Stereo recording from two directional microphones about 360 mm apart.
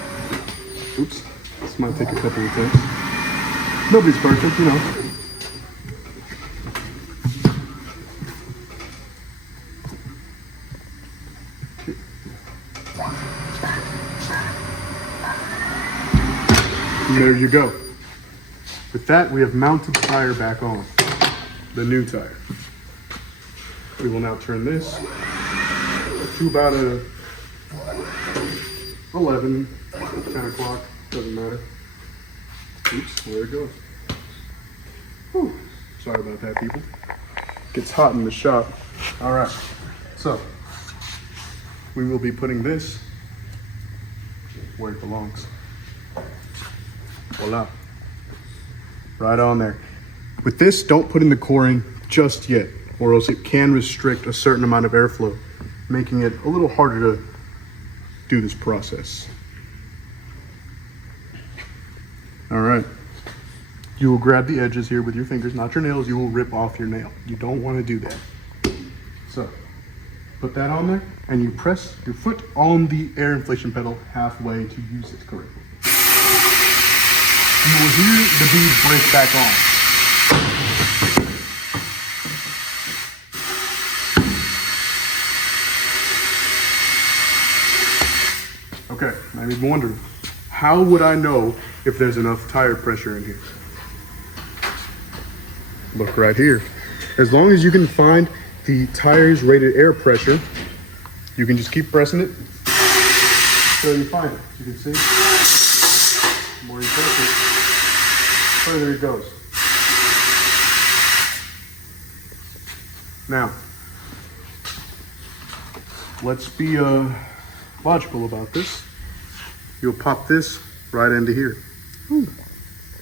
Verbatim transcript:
Oops. This might take a couple of attempts. Nobody's perfect, you know. And there you go. With that, we have mounted the tire back on, the new tire. We will now turn this to about a eleven, ten o'clock, doesn't matter. Oops, there it goes. Whew. Sorry about that, people. Gets hot in the shop. All right, so we will be putting this where it belongs. Voila. Right on there. With this, don't put in the core in just yet, or else it can restrict a certain amount of airflow, making it a little harder to do this process. All right. You will grab the edges here with your fingers, not your nails. You will rip off your nail. You don't want to do that. So put that on there, and you press your foot on the air inflation pedal halfway to use it correctly. You will hear the bead break back on. Okay, I was wondering, how would I know if there's enough tire pressure in here? Look right here. As long as you can find the tire's rated air pressure, you can just keep pressing it until you find it. You can see, the more you press it, further it goes. Now, let's be uh, logical about this. You'll pop this right into here. Ooh.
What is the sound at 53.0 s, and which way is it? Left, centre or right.
Speech, centre.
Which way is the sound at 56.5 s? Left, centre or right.
Centre.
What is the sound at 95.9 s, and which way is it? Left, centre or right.
Speech, left.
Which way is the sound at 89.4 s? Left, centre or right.
Left.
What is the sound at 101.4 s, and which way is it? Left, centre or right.
Speech, left.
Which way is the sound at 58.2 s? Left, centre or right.
Left.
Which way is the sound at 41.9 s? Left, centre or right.
Centre.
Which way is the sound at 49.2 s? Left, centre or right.
Centre.